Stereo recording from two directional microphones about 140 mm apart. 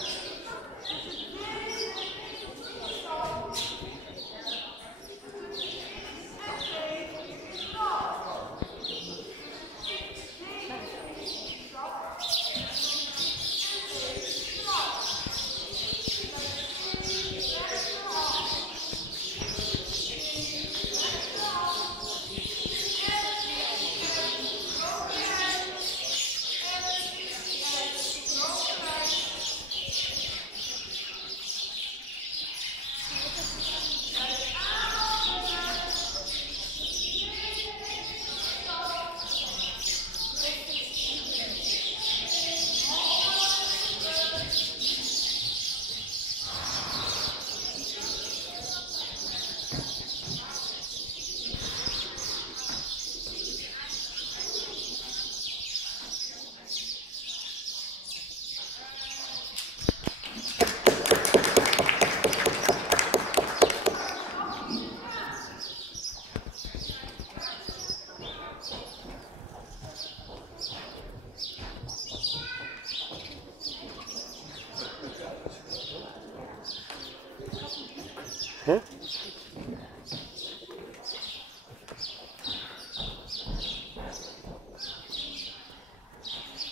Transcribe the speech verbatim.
Huh?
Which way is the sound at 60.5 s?
50° right (ahead or behind).